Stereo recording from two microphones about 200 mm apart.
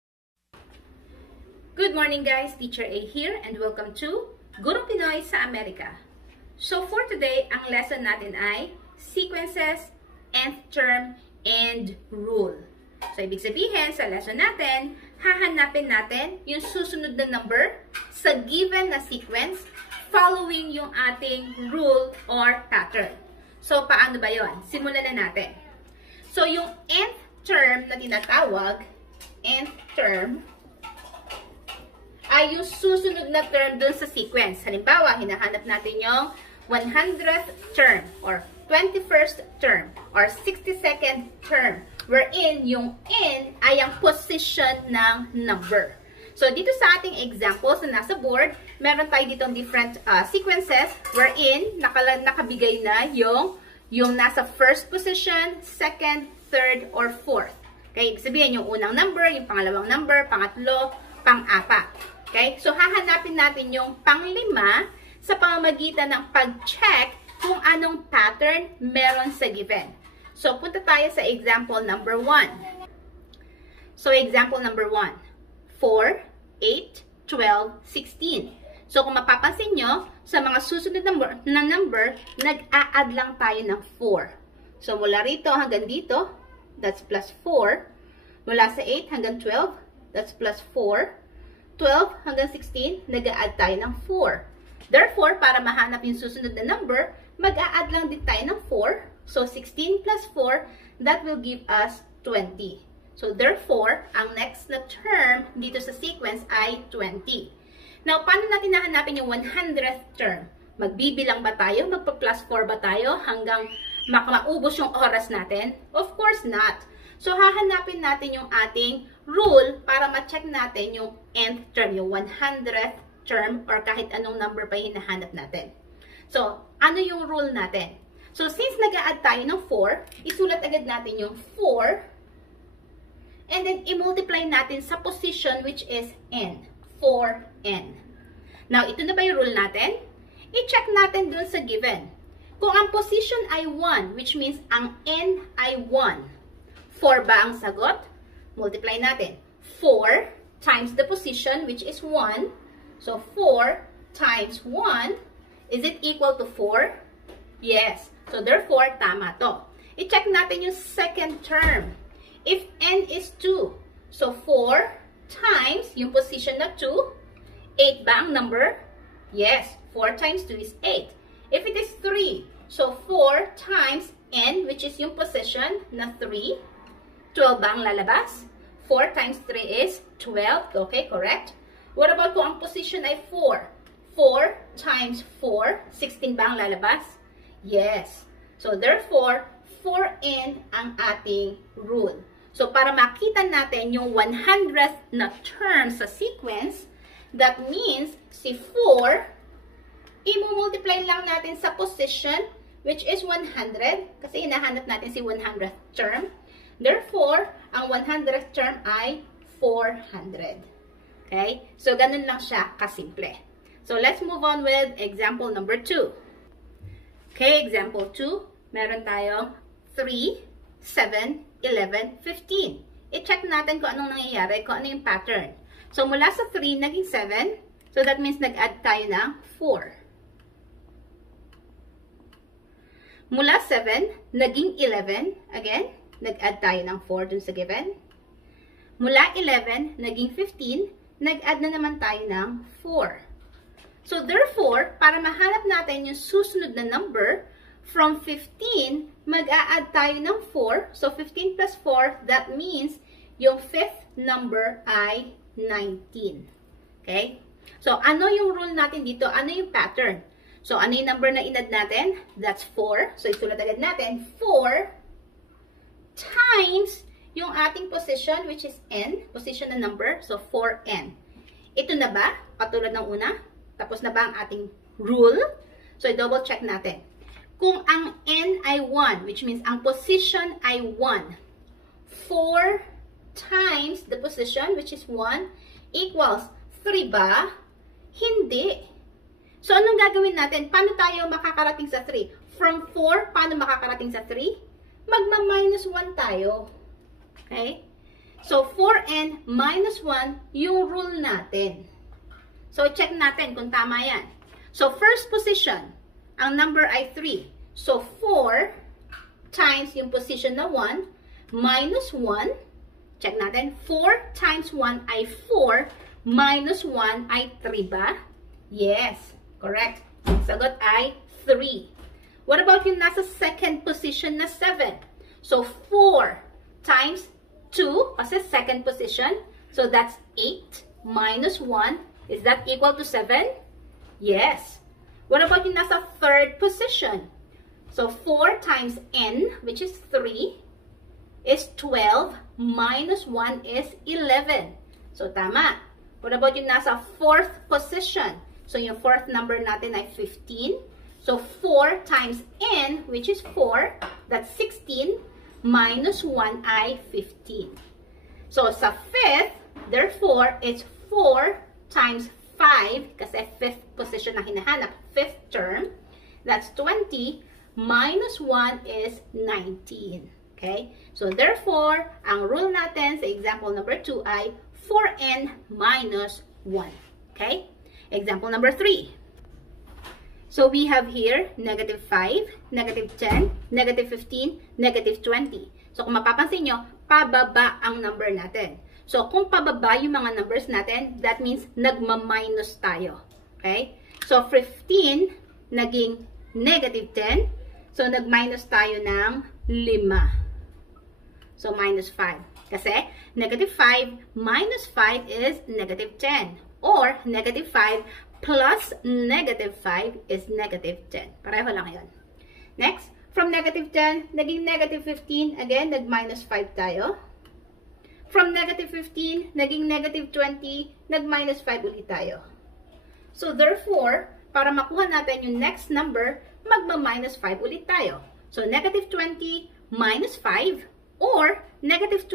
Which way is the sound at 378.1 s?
60° right (ahead or behind).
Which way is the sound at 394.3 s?
55° right (ahead or behind).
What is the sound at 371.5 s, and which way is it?
A woman's voice, 60° right (ahead or behind).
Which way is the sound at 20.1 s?
60° right (ahead or behind).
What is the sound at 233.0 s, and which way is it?
A woman's voice, 60° right (ahead or behind).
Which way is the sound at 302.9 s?
65° right (ahead or behind).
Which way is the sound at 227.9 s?
60° right (ahead or behind).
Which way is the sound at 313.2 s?
65° right (ahead or behind).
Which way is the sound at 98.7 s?
50° right (ahead or behind).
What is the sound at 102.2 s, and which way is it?
A woman's voice, 50° right (ahead or behind).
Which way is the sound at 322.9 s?
60° right (ahead or behind).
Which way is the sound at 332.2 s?
60° right (ahead or behind).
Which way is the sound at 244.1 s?
60° right (ahead or behind).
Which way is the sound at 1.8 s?
55° right (ahead or behind).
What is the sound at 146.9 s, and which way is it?
A woman's voice, 50° right (ahead or behind).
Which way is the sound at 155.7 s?
60° right (ahead or behind).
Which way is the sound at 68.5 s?
55° right (ahead or behind).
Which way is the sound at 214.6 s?
60° right (ahead or behind).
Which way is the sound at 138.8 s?
60° right (ahead or behind).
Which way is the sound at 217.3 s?
60° right (ahead or behind).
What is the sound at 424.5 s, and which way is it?
A woman's voice, 60° right (ahead or behind).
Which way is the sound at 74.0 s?
60° right (ahead or behind).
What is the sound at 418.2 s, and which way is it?
A woman's voice, 55° right (ahead or behind).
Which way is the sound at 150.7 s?
50° right (ahead or behind).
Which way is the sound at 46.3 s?
55° right (ahead or behind).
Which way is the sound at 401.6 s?
55° right (ahead or behind).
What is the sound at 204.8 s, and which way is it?
A woman's voice, 55° right (ahead or behind).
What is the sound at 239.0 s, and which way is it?
A woman's voice, 60° right (ahead or behind).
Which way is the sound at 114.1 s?
60° right (ahead or behind).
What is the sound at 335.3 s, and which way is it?
A woman's voice, 60° right (ahead or behind).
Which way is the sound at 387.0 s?
55° right (ahead or behind).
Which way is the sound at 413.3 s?
50° right (ahead or behind).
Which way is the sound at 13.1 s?
55° right (ahead or behind).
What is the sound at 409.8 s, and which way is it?
A woman's voice, 60° right (ahead or behind).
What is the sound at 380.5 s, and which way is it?
A woman's voice, 55° right (ahead or behind).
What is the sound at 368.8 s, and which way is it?
A woman's voice, 60° right (ahead or behind).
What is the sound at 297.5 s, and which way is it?
A woman's voice, 70° right (ahead or behind).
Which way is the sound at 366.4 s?
60° right (ahead or behind).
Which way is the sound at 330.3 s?
60° right (ahead or behind).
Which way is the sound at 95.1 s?
60° right (ahead or behind).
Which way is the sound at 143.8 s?
60° right (ahead or behind).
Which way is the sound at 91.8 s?
50° right (ahead or behind).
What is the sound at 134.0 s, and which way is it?
A woman's voice, 60° right (ahead or behind).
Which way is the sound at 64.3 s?
60° right (ahead or behind).